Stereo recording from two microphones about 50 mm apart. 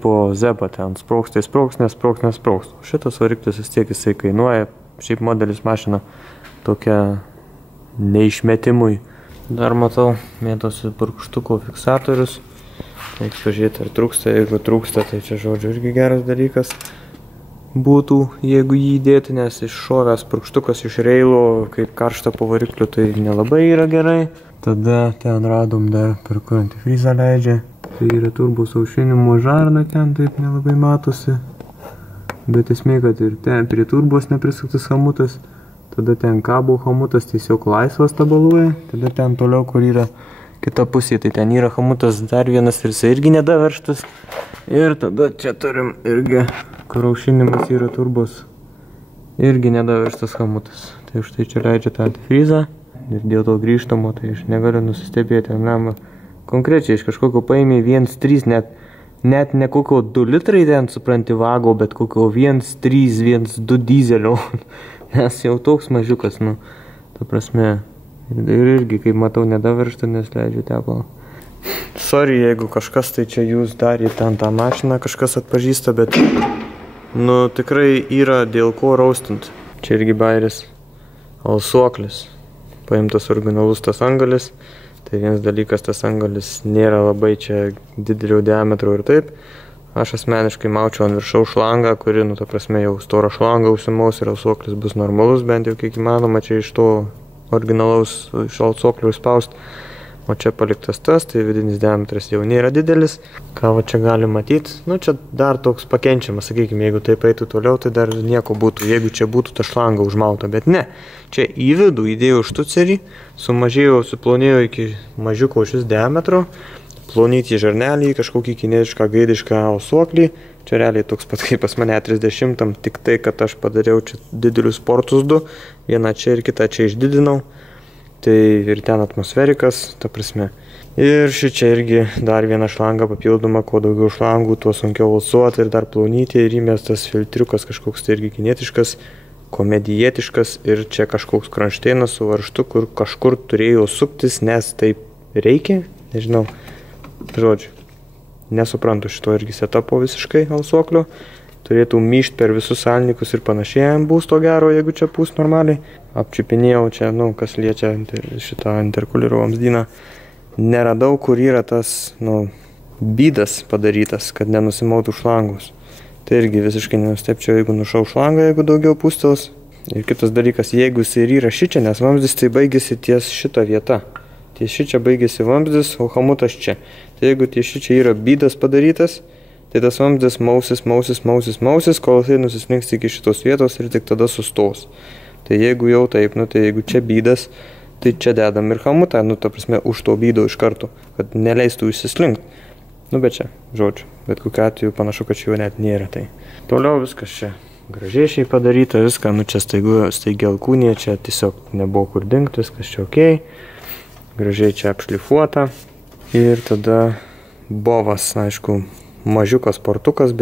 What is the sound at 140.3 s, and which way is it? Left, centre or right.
Speech, centre.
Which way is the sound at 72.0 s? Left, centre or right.
Centre.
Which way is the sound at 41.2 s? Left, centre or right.
Centre.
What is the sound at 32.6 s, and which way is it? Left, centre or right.
Speech, left.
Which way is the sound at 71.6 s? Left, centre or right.
Right.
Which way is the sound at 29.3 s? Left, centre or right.
Left.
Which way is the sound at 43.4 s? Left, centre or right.
Centre.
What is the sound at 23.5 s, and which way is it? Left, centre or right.
Speech, centre.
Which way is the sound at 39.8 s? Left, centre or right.
Centre.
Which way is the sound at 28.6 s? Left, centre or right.
Left.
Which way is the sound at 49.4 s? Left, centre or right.
Centre.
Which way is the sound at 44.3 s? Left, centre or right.
Centre.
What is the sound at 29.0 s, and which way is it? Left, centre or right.
Speech, centre.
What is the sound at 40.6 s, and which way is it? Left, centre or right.
Speech, left.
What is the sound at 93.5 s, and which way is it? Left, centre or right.
Speech, centre.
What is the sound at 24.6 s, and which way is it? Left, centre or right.
Speech, centre.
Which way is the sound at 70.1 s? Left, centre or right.
Centre.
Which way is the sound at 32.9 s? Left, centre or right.
Centre.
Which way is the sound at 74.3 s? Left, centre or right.
Left.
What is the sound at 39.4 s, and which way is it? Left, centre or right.
Speech, centre.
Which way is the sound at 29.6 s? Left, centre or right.
Centre.